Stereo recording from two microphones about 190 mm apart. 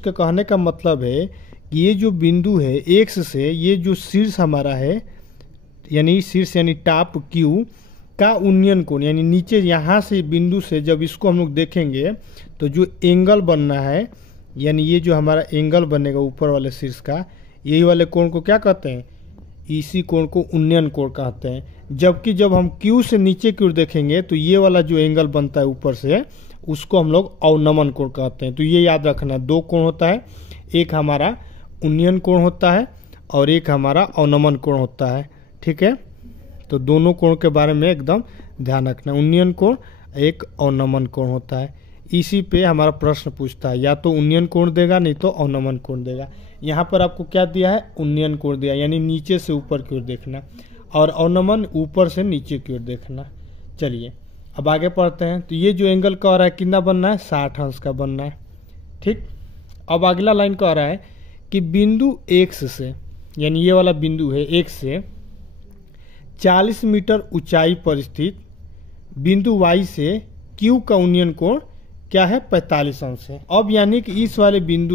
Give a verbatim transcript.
तो कहने का मतलब है कि ये जो बिंदु है एक्स से ये जो शीर्ष हमारा है यानी शीर्ष यानी टॉप क्यू का उन्नयन कोण यानी नीचे यहाँ से बिंदु से जब इसको हम लोग देखेंगे तो जो एंगल बनना है यानी ये जो हमारा एंगल बनेगा ऊपर वाले शीर्ष का यही वाले कोण को क्या कहते हैं, इसी कोण को उन्नयन कोण कहते हैं। जबकि जब हम क्यू से नीचे की ओर देखेंगे तो ये वाला जो एंगल बनता है ऊपर से उसको हम लोग अवनमन कोण कहते हैं। तो ये याद रखना, दो कोण होता है, एक हमारा उन्नयन कोण होता है और एक हमारा अवनमन कोण होता है। ठीक है, तो दोनों कोण के बारे में एकदम ध्यान रखना, उन्नयन कोण एक अवनमन कोण होता है। इसी पे हमारा प्रश्न पूछता है, या तो उन्नयन कोण देगा नहीं तो अवनमन कोण देगा। यहाँ पर आपको क्या दिया है, उन्नयन कोण दिया यानी नीचे से ऊपर की ओर देखना और अवनमन ऊपर से नीचे की ओर देखना। चलिए अब आगे पढ़ते हैं। तो ये जो एंगल कह रहा है कितना बनना है, साठ अंश का बनना है। ठीक, अब अगला लाइन कह रहा है कि बिंदु एक्स से यानी ये वाला बिंदु है एक्स से चालीस मीटर ऊंचाई पर स्थित बिंदु वाई से क्यू का उन्नयन कोण क्या है, पैंतालीस अंश है। अब यानी कि इस वाले बिंदु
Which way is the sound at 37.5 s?
50° left (ahead or behind).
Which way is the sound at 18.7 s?
45° left (ahead or behind).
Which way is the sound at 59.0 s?
30° left (ahead or behind).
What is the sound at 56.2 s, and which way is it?
Speech, 35° left (ahead or behind).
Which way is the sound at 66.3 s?
40° left (ahead or behind).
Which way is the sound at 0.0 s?
35° left (ahead or behind).